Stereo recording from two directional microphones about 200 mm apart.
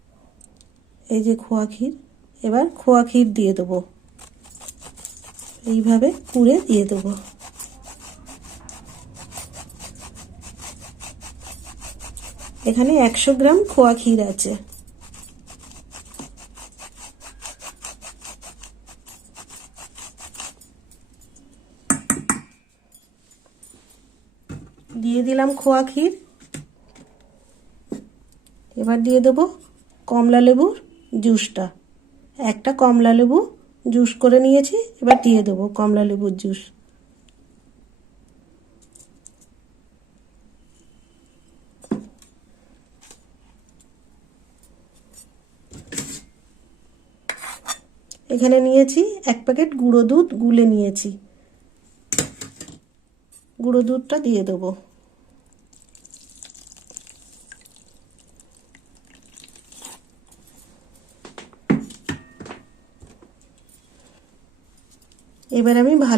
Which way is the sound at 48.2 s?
30° right (ahead or behind).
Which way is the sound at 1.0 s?
30° right (ahead or behind).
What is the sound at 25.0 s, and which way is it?
Speech, centre (ahead or behind).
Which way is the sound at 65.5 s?
25° right (ahead or behind).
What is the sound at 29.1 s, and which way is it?
Speech, 25° right (ahead or behind).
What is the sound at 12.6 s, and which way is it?
Speech, 35° right (ahead or behind).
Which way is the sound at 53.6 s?
25° right (ahead or behind).